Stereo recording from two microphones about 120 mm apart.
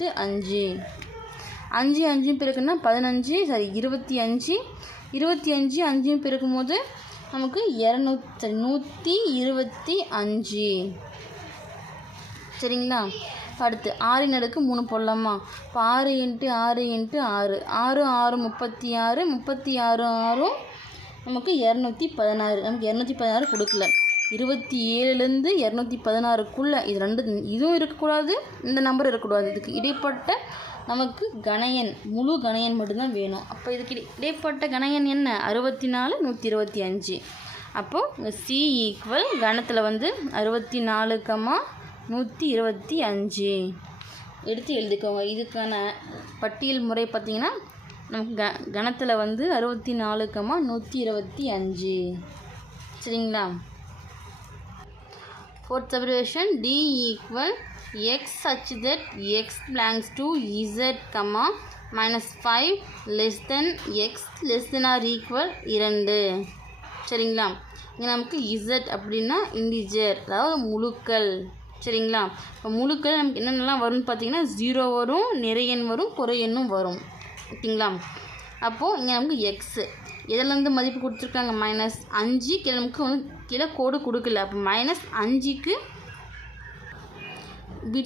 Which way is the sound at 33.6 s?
20° left (ahead or behind).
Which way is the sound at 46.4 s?
25° left (ahead or behind).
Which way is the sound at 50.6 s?
35° left (ahead or behind).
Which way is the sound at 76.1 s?
40° left (ahead or behind).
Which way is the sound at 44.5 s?
60° left (ahead or behind).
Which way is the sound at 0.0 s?
35° left (ahead or behind).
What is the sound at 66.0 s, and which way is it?
A woman's voice, 25° left (ahead or behind).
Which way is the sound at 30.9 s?
50° left (ahead or behind).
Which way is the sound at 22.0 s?
45° left (ahead or behind).